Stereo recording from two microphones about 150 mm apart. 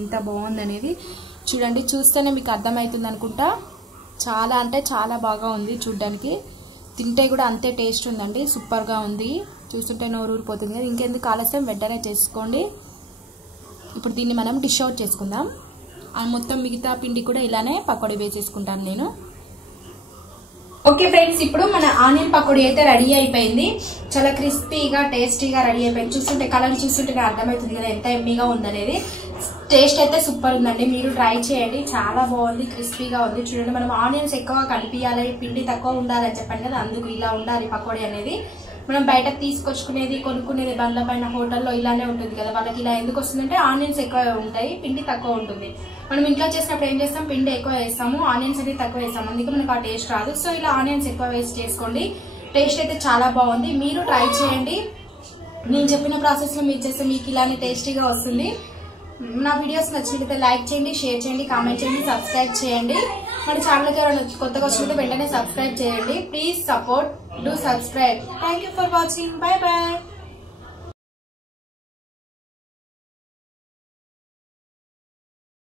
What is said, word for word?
ఎంత బాగుంది అనేది చూడండి, చూస్తేనే మీకు అర్థమవుతుంది అనుకుంటా. చాలా అంటే చాలా బాగా ఉంది చూడడానికి, తింటే కూడా అంతే టేస్ట్ ఉందండి, సూపర్గా ఉంది. చూస్తుంటే నోరు ఊరిపోతుంది కదా. ఇంకెందుకు ఆలస్యం, వెంటనే చేసుకోండి. ఇప్పుడు దీన్ని మనం డిష్ అవుట్ చేసుకుందాం. మొత్తం మిగతా పిండి కూడా ఇలానే పకోడీ వేసేసుకుంటాను నేను. ఓకే ఫ్రెండ్స్, ఇప్పుడు మన ఆనియన్ పకోడీ అయితే రెడీ అయిపోయింది. చాలా క్రిస్పీగా టేస్టీగా రెడీ అయిపోయింది. చూస్తుంటే కలర్ చూస్తుంటే అర్థమవుతుంది కదా ఎంత ఎమ్మీగా ఉందనేది. టేస్ట్ అయితే సూపర్ ఉందండి, మీరు ట్రై చేయండి. చాలా బాగుంది, క్రిస్పీగా ఉంది. చూడండి, మనం ఆనియన్స్ ఎక్కువ కలిపియాలి, పిండి తక్కువ ఉండాలని చెప్పండి కదా, అందుకు ఇలా ఉండాలి పకోడీ అనేది. మనం బయట తీసుకొచ్చుకునేది కొనుక్కునేది బండ్ల పైన హోటల్లో ఇలానే ఉంటుంది కదా, వాళ్ళకి ఇలా ఎందుకు వస్తుందంటే ఆనియన్స్ ఎక్కువ ఉంటాయి, పిండి తక్కువ ఉంటుంది. మనం ఇంట్లో చేసినప్పుడు ఏం చేస్తాం, పిండి ఎక్కువ వేస్తాము, ఆనియన్స్ అనేది తక్కువ వేస్తాము, అందుకే మనకు ఆ టేస్ట్ రాదు. సో ఇలా ఆనియన్స్ ఎక్కువ వేస్ట్ చేసుకోండి. టేస్ట్ అయితే చాలా బాగుంది, మీరు ట్రై చేయండి. నేను చెప్పిన ప్రాసెస్లో మీరు చేస్తే మీకు ఇలానే టేస్టీగా వస్తుంది. నా వీడియోస్ నచ్చినట్లయితే లైక్ చేయండి, షేర్ చేయండి, కామెంట్ చేయండి, సబ్స్క్రైబ్ చేయండి. మన ఛానల్కి ఎవరైనా కొత్తగా వచ్చినట్టు వెంటనే సబ్స్క్రైబ్ చేయండి. Please support, do subscribe. Thank you for watching. By by.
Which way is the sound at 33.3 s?
15° left (ahead or behind).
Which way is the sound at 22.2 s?
Centre (ahead or behind).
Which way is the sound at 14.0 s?
30° right (ahead or behind).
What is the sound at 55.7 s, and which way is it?
A woman's voice, 15° left (ahead or behind).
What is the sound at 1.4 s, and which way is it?
A woman's voice, 30° right (ahead or behind).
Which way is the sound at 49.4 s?
Centre (ahead or behind).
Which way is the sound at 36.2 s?
20° right (ahead or behind).